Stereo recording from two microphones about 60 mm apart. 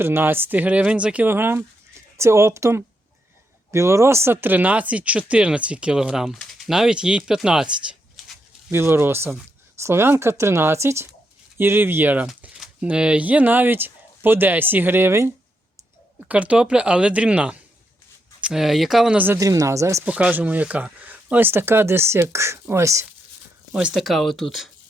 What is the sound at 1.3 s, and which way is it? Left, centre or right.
Speech, right.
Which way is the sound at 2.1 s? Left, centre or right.
Right.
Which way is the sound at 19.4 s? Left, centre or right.
Right.